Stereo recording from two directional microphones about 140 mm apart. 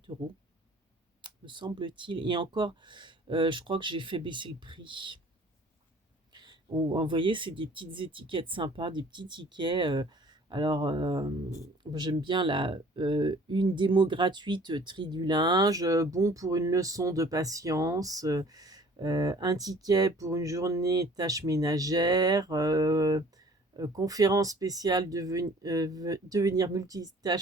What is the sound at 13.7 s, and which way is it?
Speech, 35° right (ahead or behind).